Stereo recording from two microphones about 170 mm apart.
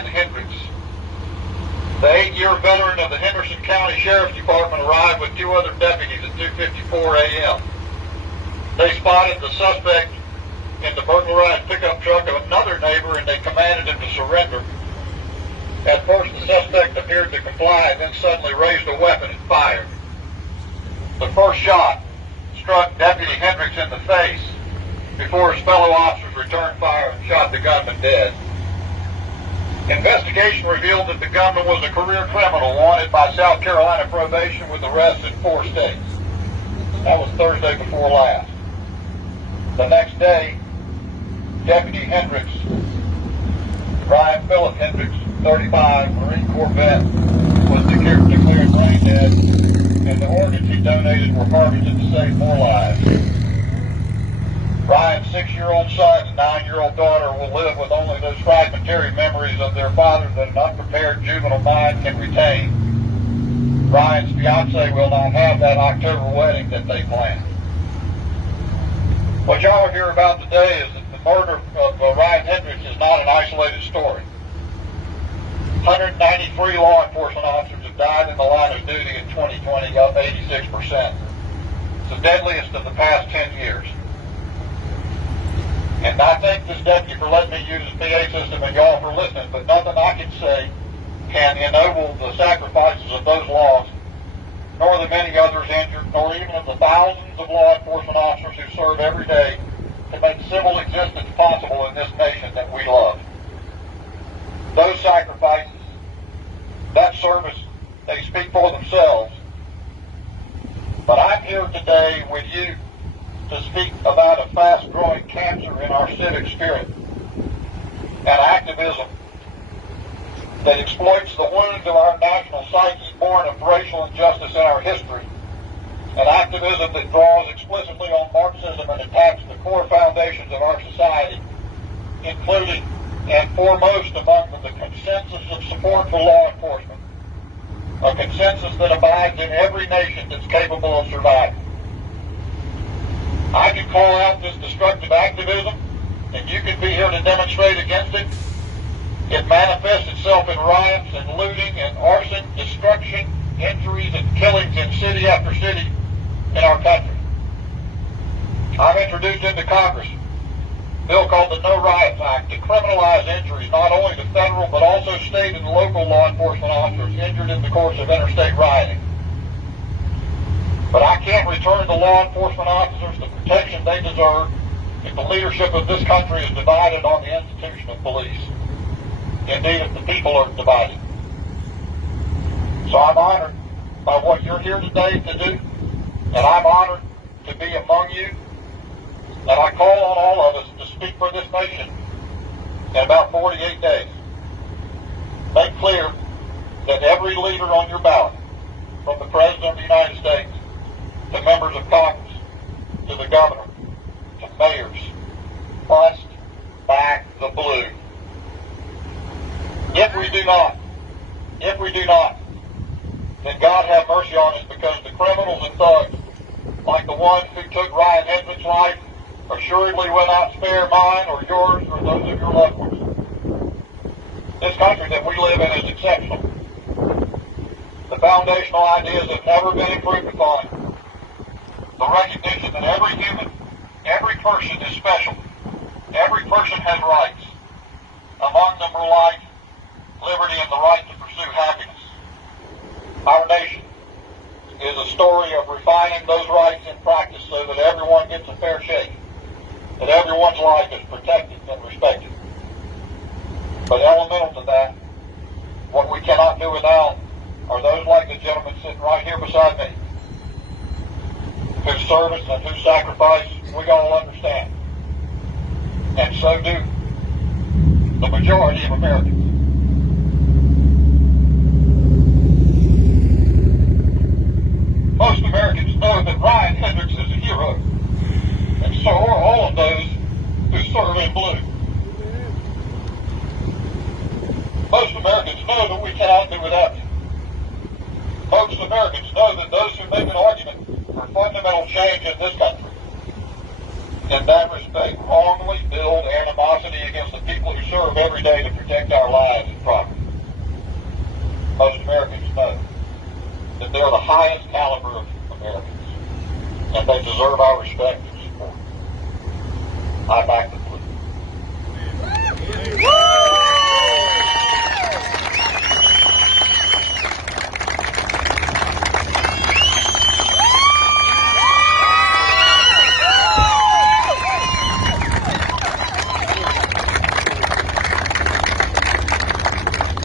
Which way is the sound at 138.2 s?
45° left (ahead or behind).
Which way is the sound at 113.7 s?
50° left (ahead or behind).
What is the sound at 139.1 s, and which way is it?
Speech, 75° left (ahead or behind).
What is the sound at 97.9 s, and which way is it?
Speech, 45° left (ahead or behind).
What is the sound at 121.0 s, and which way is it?
Speech, 60° left (ahead or behind).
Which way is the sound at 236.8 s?
40° left (ahead or behind).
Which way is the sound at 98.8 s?
65° left (ahead or behind).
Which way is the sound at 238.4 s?
40° left (ahead or behind).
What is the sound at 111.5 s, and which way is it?
Speech, 60° left (ahead or behind).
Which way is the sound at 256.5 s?
35° left (ahead or behind).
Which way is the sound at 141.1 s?
40° left (ahead or behind).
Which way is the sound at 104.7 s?
60° left (ahead or behind).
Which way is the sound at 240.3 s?
45° left (ahead or behind).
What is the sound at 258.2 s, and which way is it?
Speech, 65° left (ahead or behind).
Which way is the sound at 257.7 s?
50° left (ahead or behind).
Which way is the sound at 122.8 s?
60° left (ahead or behind).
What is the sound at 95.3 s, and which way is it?
Speech, 55° left (ahead or behind).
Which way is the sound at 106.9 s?
65° left (ahead or behind).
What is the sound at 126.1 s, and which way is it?
Speech, 60° left (ahead or behind).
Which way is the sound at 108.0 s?
45° left (ahead or behind).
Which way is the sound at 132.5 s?
65° left (ahead or behind).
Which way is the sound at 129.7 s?
60° left (ahead or behind).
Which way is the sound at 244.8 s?
40° left (ahead or behind).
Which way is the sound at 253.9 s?
40° left (ahead or behind).